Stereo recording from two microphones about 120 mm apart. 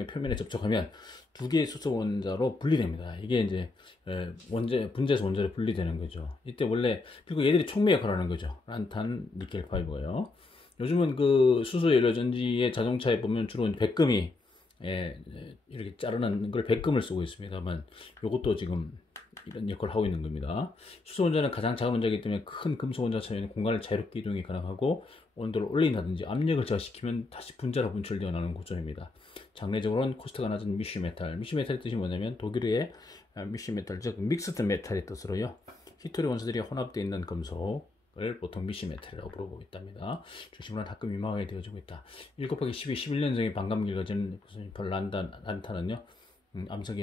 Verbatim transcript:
표면에 접촉하면 두 개의 수소 원자로 분리됩니다. 이게 이제 원재, 분자에서 원자로 분리되는 거죠. 이때 원래, 그리고 얘들이 촉매 역할을 하는 거죠. 란탄, 니켈 파이버요. 요즘은 그 수소 연료 전지의 자동차에 보면 주로 백금이 예, 이렇게 자르는 걸 백금을 쓰고 있습니다만, 요것도 지금 이런 역할을 하고 있는 겁니다. 수소 원자는 가장 작은 원자이기 때문에 큰 금속 원자처럼 공간을 자유롭게 이동이 가능하고, 온도를 올린다든지 압력을 저하시키면 다시 분자로 분출되어 나오는 구조입니다. 장래적으로는 코스트가 낮은 미쉬 메탈. 미쉬 메탈의 뜻이 뭐냐면 독일어의 미쉬 메탈, 즉 믹스드 메탈의 뜻으로요. 히토리 원소들이 혼합되어 있는 금속을 보통 미쉬 메탈이라고 부르고 있답니다. 중심으로는 가끔 민망하게 되어지고 있다. 일 곱하기 십이, 십일 년생의 반감기를 가진 란탄, 란탄은요, 음, 암석이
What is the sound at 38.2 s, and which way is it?
Speech, 50° left (ahead or behind).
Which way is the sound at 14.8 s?
50° left (ahead or behind).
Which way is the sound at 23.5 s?
50° left (ahead or behind).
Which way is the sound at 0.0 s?
40° left (ahead or behind).